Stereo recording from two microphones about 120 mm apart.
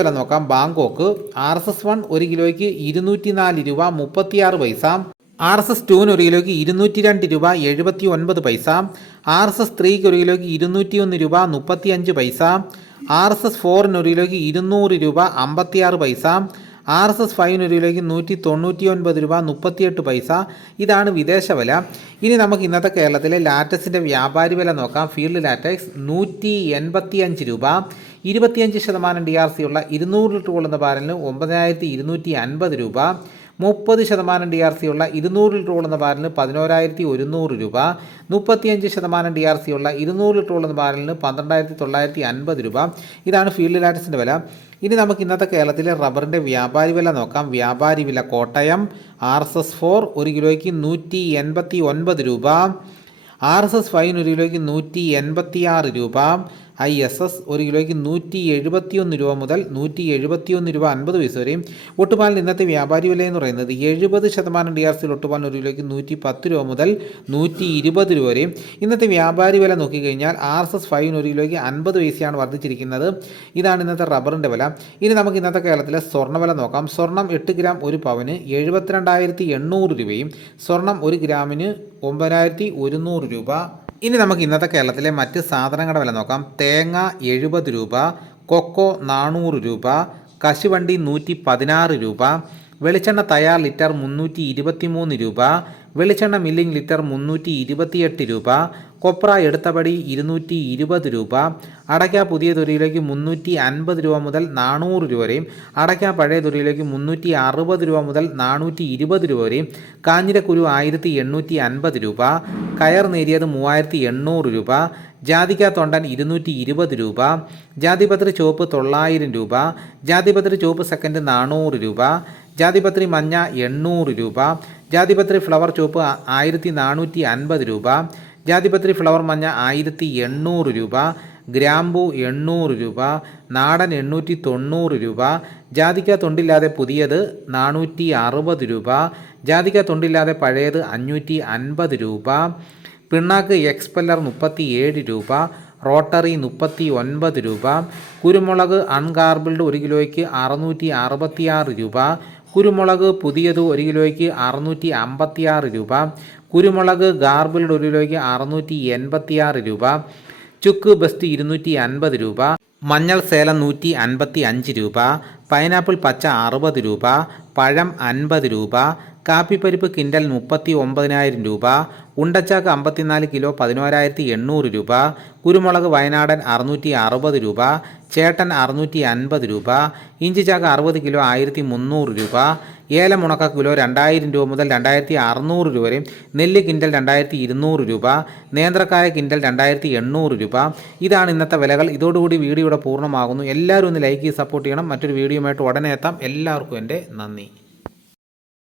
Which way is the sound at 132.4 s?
20° right (ahead or behind).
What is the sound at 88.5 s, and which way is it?
Speech, 35° right (ahead or behind).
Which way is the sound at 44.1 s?
35° right (ahead or behind).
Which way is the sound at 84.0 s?
15° right (ahead or behind).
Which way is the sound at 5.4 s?
15° right (ahead or behind).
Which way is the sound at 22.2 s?
40° right (ahead or behind).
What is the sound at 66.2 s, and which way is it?
Speech, 45° right (ahead or behind).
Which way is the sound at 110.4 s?
25° right (ahead or behind).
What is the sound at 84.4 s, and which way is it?
Speech, 35° right (ahead or behind).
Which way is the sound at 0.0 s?
30° right (ahead or behind).